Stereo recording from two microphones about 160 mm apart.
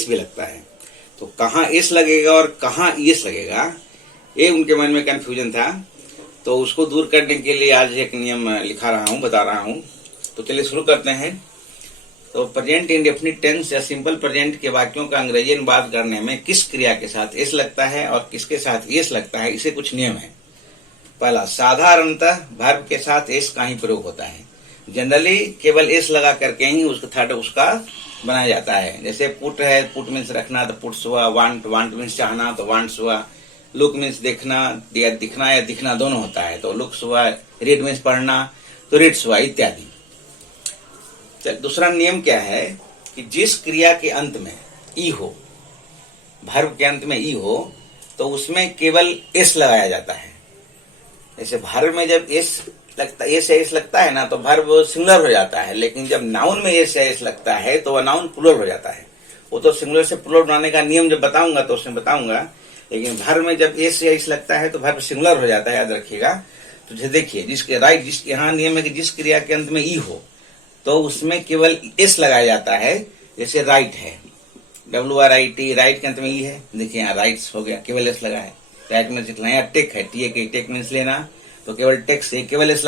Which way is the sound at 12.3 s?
80° left.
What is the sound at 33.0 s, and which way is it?
Speech, 60° left (ahead or behind).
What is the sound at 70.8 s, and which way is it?
Speech, 40° left (ahead or behind).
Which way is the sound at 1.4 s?
55° left (ahead or behind).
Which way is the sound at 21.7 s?
50° left (ahead or behind).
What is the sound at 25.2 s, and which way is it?
Speech, 75° left (ahead or behind).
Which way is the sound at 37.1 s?
50° left (ahead or behind).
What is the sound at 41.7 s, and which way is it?
Speech, 75° left (ahead or behind).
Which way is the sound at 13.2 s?
60° left (ahead or behind).